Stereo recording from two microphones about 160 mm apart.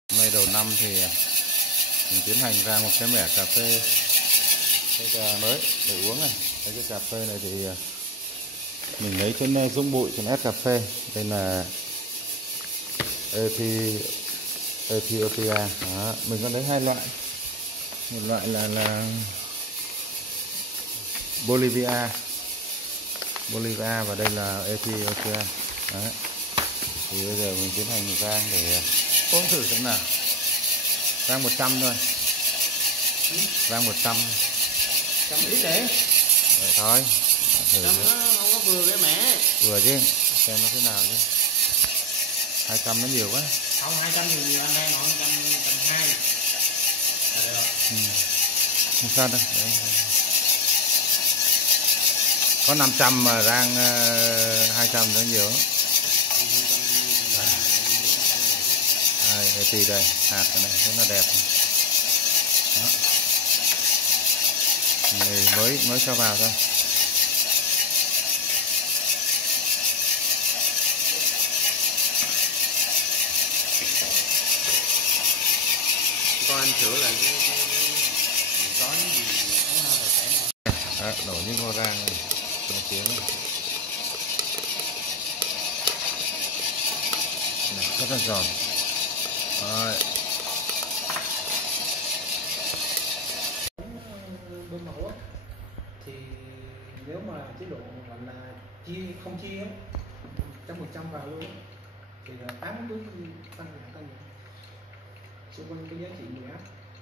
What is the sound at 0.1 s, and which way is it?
Speech, centre (ahead or behind).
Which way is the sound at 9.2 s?
50° right (ahead or behind).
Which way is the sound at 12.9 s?
5° right (ahead or behind).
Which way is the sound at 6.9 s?
20° right (ahead or behind).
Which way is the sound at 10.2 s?
20° right (ahead or behind).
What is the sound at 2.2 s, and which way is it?
Speech, 5° right (ahead or behind).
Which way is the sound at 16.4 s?
35° right (ahead or behind).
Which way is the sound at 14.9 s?
10° right (ahead or behind).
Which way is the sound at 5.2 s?
Centre (ahead or behind).